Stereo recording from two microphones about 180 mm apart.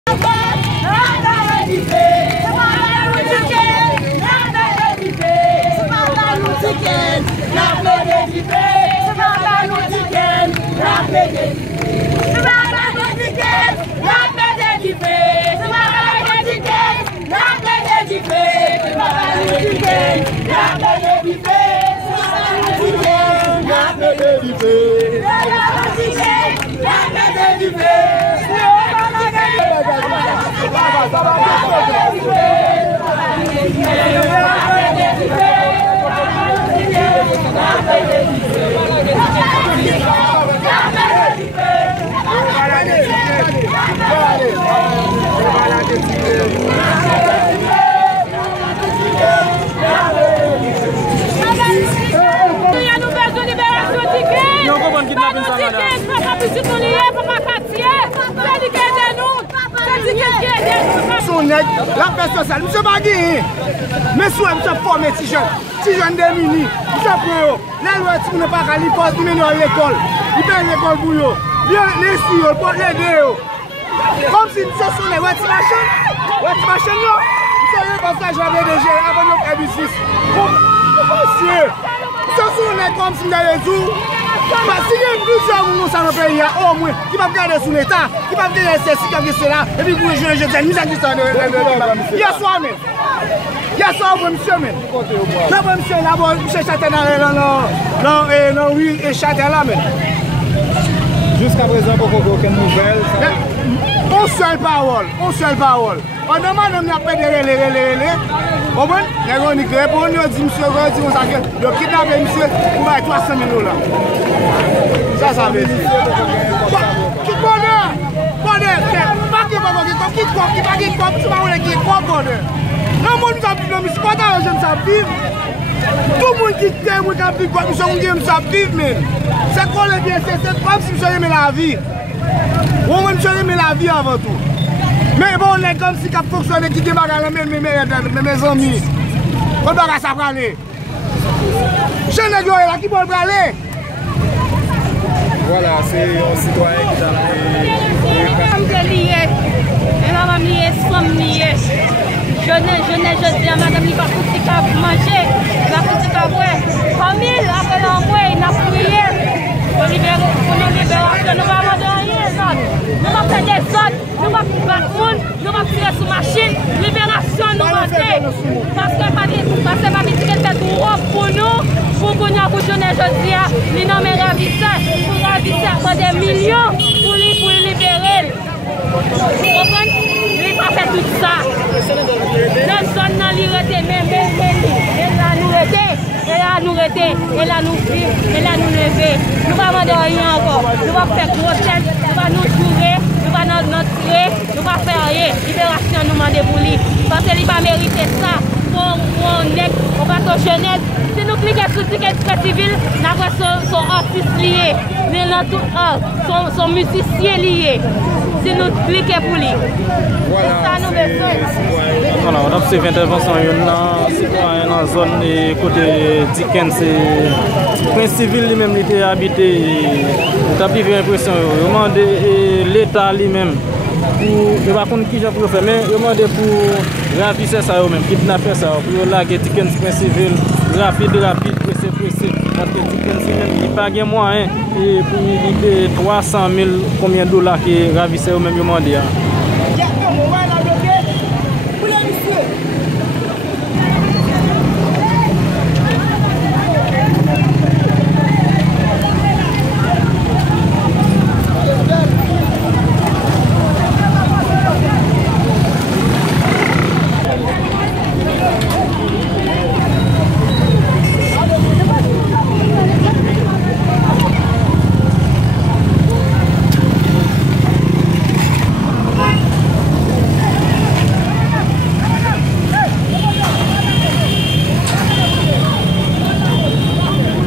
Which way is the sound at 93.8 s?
5° right (ahead or behind).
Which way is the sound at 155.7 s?
Centre (ahead or behind).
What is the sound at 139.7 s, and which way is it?
Speech, centre (ahead or behind).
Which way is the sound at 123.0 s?
Centre (ahead or behind).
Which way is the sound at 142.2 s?
Centre (ahead or behind).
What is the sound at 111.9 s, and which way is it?
Speech, centre (ahead or behind).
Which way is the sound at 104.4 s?
5° left (ahead or behind).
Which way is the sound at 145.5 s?
55° left (ahead or behind).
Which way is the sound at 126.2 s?
10° left (ahead or behind).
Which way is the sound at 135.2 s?
5° left (ahead or behind).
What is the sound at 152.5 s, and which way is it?
Speech, 5° right (ahead or behind).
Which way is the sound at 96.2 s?
5° left (ahead or behind).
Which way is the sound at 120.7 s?
Centre (ahead or behind).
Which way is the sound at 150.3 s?
Centre (ahead or behind).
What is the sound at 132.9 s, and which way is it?
Speech, centre (ahead or behind).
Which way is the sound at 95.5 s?
15° right (ahead or behind).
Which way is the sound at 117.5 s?
5° right (ahead or behind).